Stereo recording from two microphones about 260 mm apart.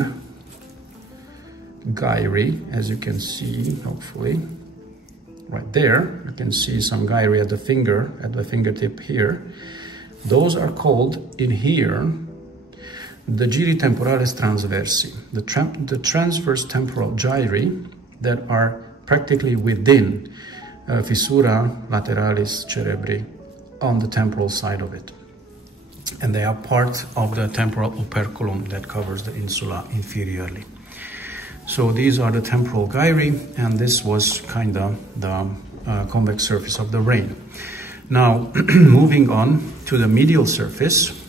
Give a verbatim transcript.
gyri, as you can see, hopefully. Right there, you can see some gyri at the finger, at the fingertip here. Those are called, in here, the gyri temporales transversi, the, tra the transverse temporal gyri that are practically within uh, fissura lateralis cerebri on the temporal side of it. And they are part of the temporal operculum that covers the insula inferiorly. So these are the temporal gyri, and this was kind of the uh, convex surface of the brain. Now, moving on to the medial surface,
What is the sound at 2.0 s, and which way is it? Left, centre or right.
A man's voice, centre.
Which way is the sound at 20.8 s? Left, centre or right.
Centre.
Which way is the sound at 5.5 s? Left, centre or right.
Centre.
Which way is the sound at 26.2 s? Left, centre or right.
Centre.